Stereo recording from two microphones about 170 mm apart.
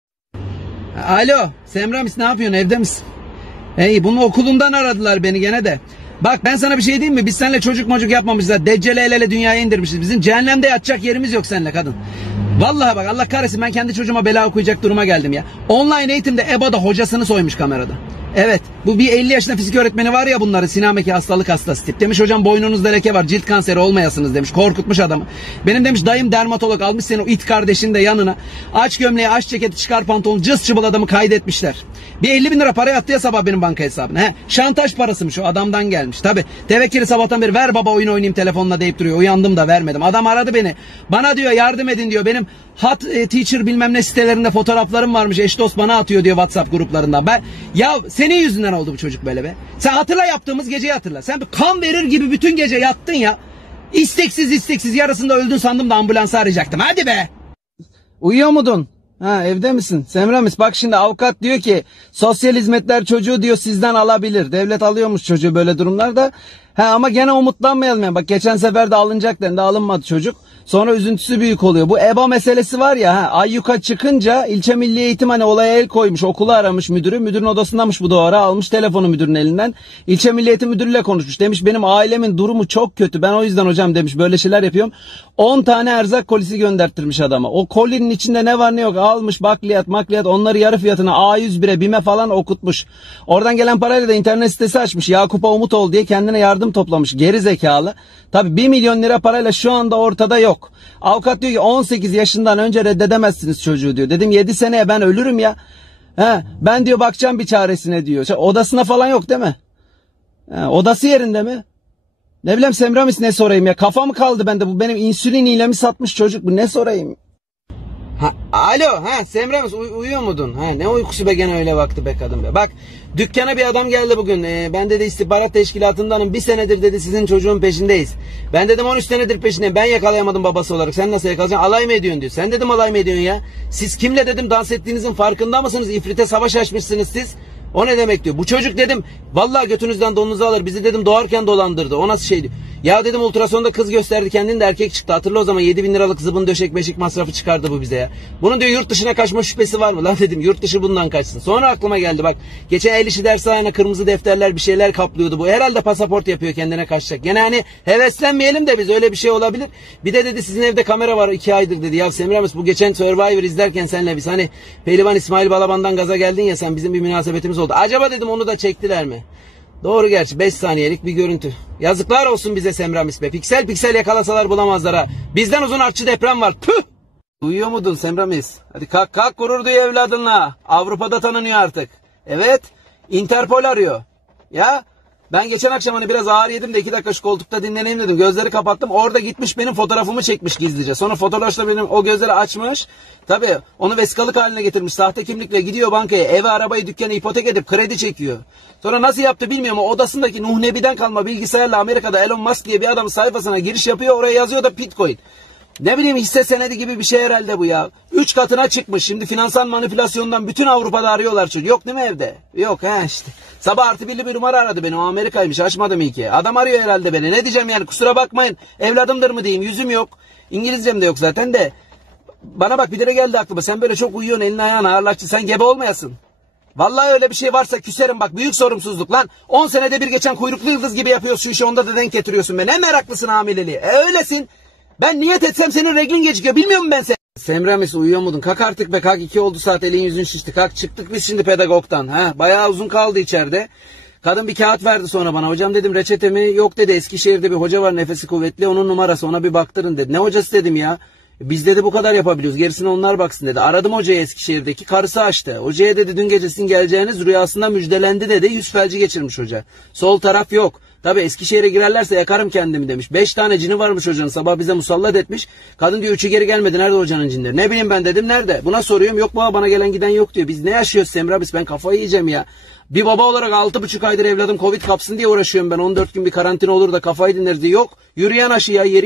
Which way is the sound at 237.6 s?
20° left (ahead or behind).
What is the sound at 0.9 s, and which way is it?
A man's voice, centre (ahead or behind).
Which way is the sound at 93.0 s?
Centre (ahead or behind).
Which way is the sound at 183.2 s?
30° left (ahead or behind).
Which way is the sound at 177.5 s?
35° left (ahead or behind).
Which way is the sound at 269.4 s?
20° left (ahead or behind).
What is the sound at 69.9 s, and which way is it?
A man's voice, centre (ahead or behind).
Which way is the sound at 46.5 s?
Centre (ahead or behind).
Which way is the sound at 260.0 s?
25° left (ahead or behind).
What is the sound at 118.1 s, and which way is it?
Speech, centre (ahead or behind).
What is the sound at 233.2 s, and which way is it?
A man's voice, 15° left (ahead or behind).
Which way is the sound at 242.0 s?
20° left (ahead or behind).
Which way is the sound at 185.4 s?
35° left (ahead or behind).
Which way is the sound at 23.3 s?
Centre (ahead or behind).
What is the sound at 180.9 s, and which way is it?
A man's voice, 15° left (ahead or behind).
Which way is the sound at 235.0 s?
40° left (ahead or behind).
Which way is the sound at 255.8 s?
15° left (ahead or behind).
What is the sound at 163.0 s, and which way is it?
Speech, centre (ahead or behind).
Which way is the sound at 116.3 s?
Centre (ahead or behind).